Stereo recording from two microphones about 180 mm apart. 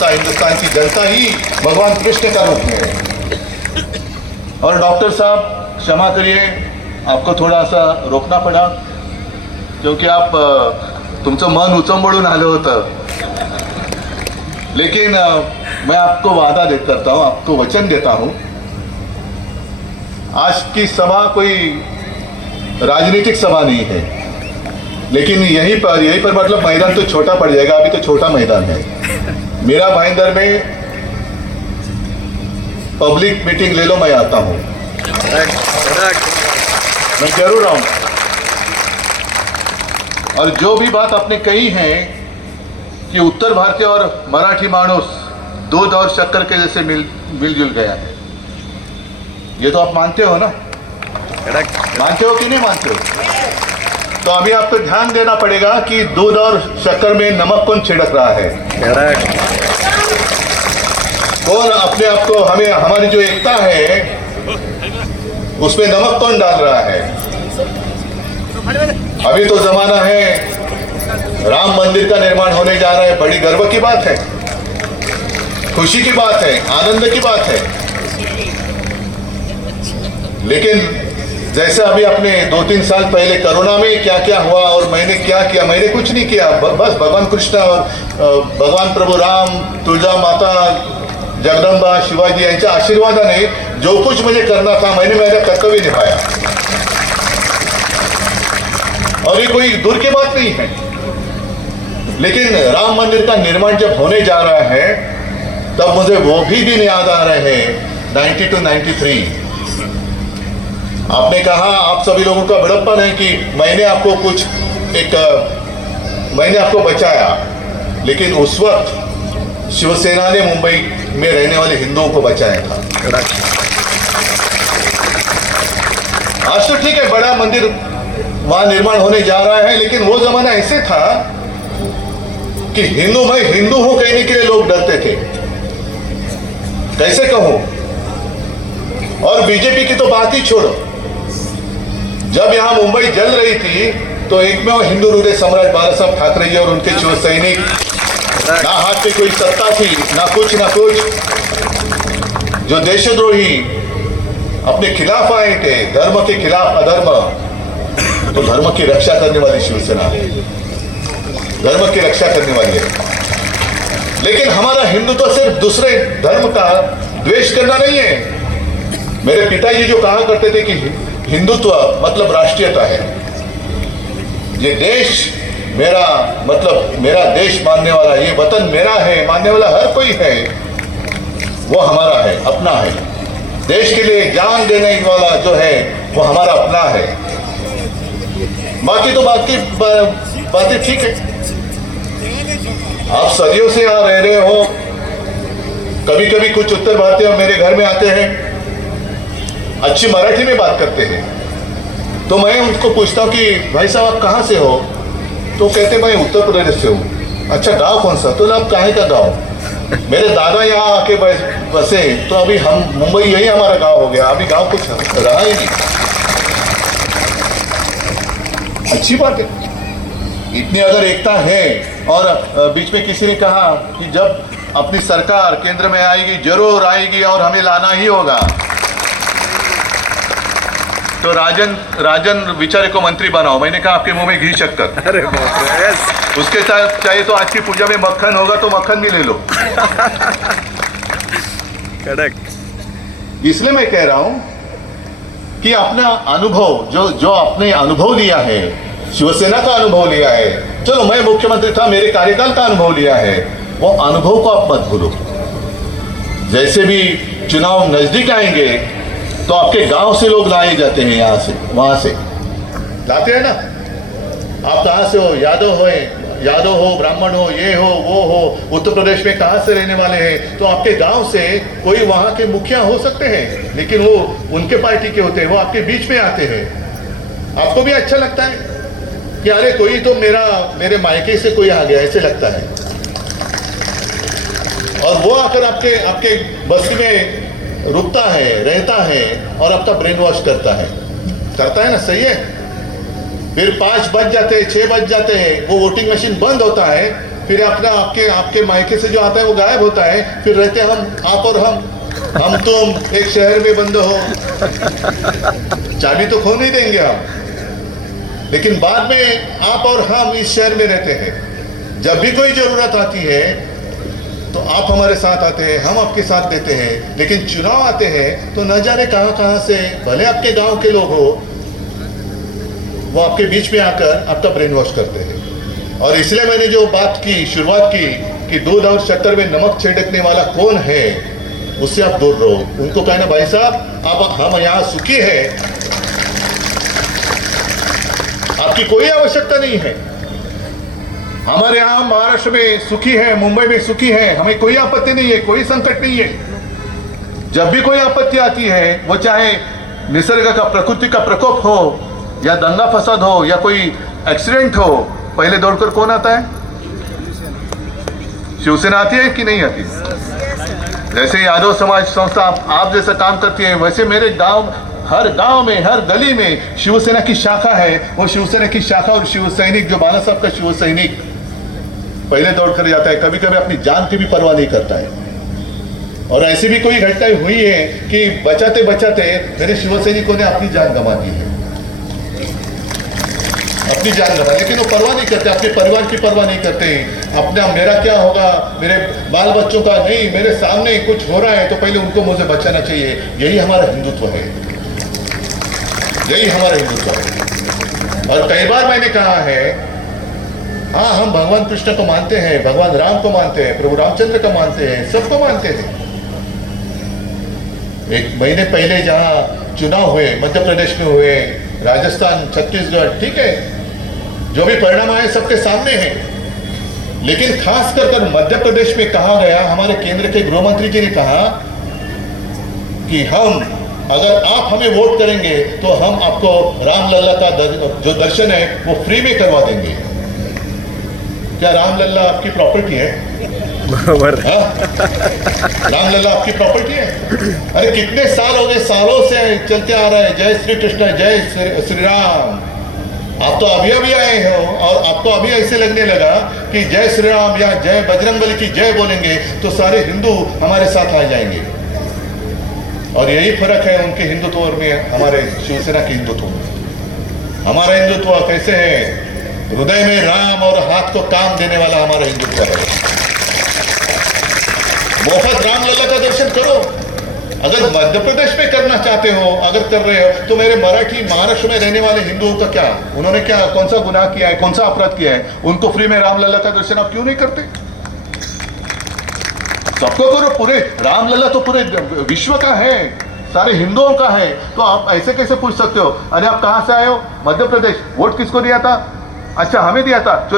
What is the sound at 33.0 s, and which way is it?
A man's voice, 40° left (ahead or behind).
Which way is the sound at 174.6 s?
40° left (ahead or behind).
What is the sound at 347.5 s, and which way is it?
A man's voice, 45° left (ahead or behind).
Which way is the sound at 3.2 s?
60° right (ahead or behind).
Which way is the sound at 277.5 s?
50° left (ahead or behind).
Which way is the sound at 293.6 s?
45° left (ahead or behind).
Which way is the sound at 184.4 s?
40° left (ahead or behind).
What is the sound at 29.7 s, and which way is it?
A man's voice, 35° left (ahead or behind).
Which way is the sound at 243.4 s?
50° left (ahead or behind).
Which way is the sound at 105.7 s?
35° left (ahead or behind).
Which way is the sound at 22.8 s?
35° left (ahead or behind).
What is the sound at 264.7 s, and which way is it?
A man's voice, 50° left (ahead or behind).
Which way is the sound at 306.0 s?
50° left (ahead or behind).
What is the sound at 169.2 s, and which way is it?
A man's voice, 40° left (ahead or behind).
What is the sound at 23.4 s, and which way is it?
A man's voice, 40° left (ahead or behind).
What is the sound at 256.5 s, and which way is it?
A man's voice, 35° left (ahead or behind).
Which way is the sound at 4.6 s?
30° left (ahead or behind).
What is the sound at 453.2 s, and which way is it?
A man's voice, 45° left (ahead or behind).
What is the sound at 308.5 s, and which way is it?
A man's voice, 45° left (ahead or behind).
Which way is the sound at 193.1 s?
40° left (ahead or behind).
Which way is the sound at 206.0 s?
40° left (ahead or behind).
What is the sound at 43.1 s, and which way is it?
A man's voice, 30° left (ahead or behind).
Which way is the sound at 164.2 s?
40° left (ahead or behind).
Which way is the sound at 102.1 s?
40° left (ahead or behind).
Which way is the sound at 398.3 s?
50° left (ahead or behind).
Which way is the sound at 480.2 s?
40° left (ahead or behind).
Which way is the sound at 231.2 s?
10° left (ahead or behind).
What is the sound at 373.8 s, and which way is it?
A man's voice, 40° left (ahead or behind).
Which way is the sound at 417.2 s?
45° left (ahead or behind).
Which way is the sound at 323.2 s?
50° left (ahead or behind).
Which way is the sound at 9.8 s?
25° left (ahead or behind).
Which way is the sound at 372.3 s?
45° left (ahead or behind).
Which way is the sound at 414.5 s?
45° left (ahead or behind).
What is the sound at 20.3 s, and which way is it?
A man's voice, 45° left (ahead or behind).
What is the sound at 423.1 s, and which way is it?
A man's voice, 45° left (ahead or behind).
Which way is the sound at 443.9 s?
45° left (ahead or behind).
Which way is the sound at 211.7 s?
40° left (ahead or behind).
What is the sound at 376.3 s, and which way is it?
A man's voice, 45° left (ahead or behind).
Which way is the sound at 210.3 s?
40° left (ahead or behind).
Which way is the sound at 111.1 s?
40° left (ahead or behind).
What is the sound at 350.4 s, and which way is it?
Speech, 35° left (ahead or behind).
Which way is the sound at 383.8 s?
45° left (ahead or behind).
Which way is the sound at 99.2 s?
35° left (ahead or behind).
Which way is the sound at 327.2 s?
45° left (ahead or behind).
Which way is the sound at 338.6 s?
45° left (ahead or behind).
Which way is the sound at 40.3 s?
35° left (ahead or behind).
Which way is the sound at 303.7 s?
50° left (ahead or behind).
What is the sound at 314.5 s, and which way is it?
A man's voice, 50° left (ahead or behind).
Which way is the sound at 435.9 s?
45° left (ahead or behind).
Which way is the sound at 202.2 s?
40° left (ahead or behind).